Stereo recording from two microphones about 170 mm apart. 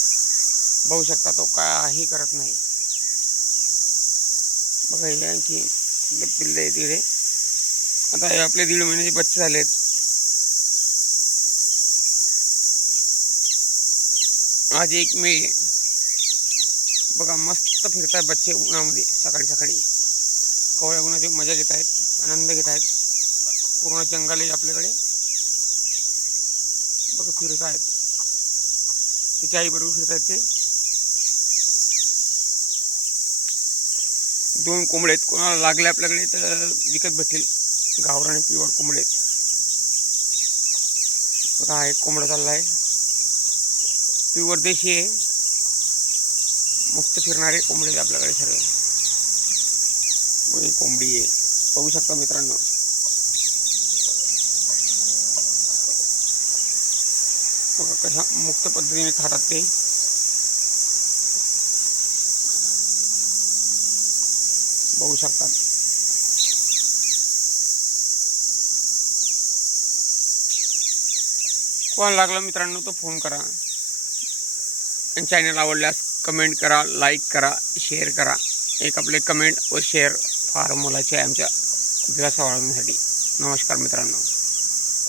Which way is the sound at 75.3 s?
5° left (ahead or behind).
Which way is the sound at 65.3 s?
45° right (ahead or behind).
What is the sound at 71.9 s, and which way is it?
Speech, 5° left (ahead or behind).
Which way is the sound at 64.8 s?
30° right (ahead or behind).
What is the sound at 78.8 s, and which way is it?
Speech, 10° left (ahead or behind).